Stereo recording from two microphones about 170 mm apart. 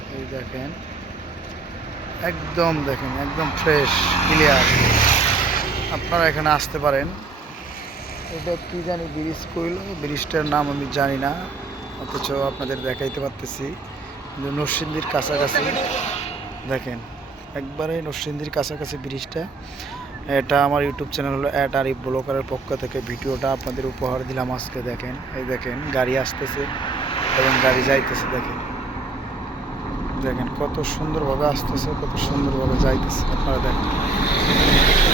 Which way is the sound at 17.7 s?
Centre (ahead or behind).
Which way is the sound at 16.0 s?
40° left (ahead or behind).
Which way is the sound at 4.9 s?
50° left (ahead or behind).